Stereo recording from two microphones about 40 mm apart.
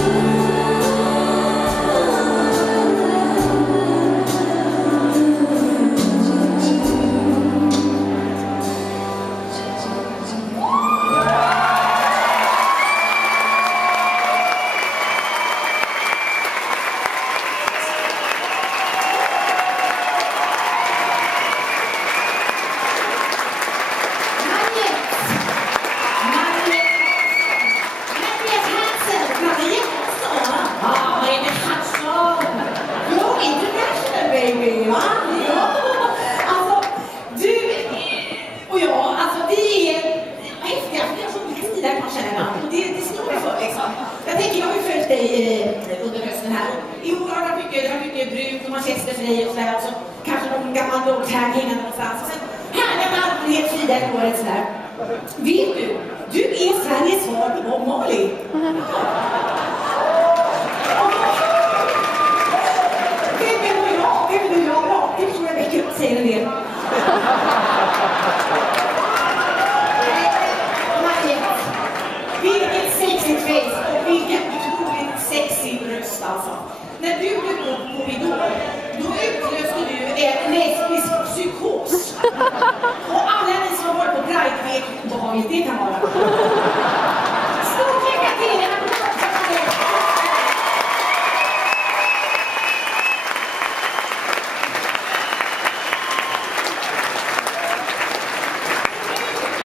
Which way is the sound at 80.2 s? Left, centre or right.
Centre.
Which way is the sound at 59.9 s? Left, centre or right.
Centre.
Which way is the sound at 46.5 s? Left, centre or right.
Centre.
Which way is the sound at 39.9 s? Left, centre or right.
Centre.